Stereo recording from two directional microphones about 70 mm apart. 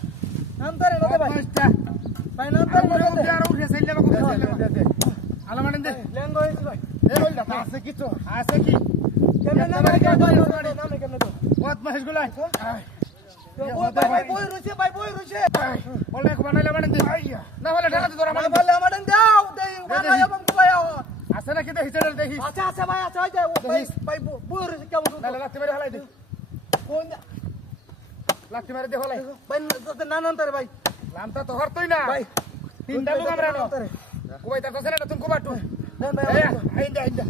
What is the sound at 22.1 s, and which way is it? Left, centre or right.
Speech, left.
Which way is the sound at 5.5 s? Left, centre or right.
Left.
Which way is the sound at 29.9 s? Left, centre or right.
Centre.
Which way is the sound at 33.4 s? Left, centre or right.
Centre.